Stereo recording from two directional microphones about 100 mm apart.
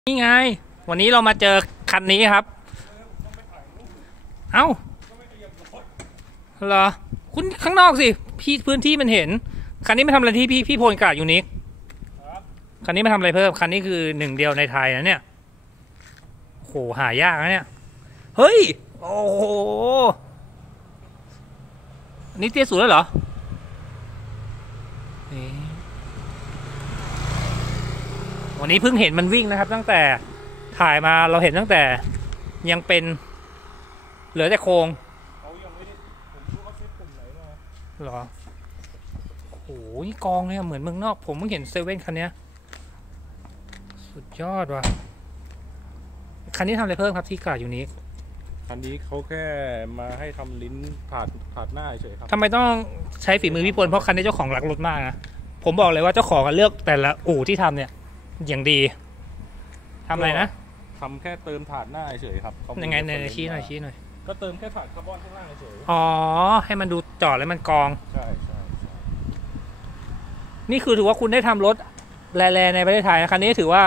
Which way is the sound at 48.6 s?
40° right (ahead or behind).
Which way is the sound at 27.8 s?
15° left (ahead or behind).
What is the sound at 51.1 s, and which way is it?
Speech, 40° right (ahead or behind).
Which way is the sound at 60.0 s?
10° left (ahead or behind).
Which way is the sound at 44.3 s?
5° right (ahead or behind).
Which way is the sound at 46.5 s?
20° right (ahead or behind).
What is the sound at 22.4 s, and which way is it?
Speech, centre (ahead or behind).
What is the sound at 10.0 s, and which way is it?
A man's voice, 15° right (ahead or behind).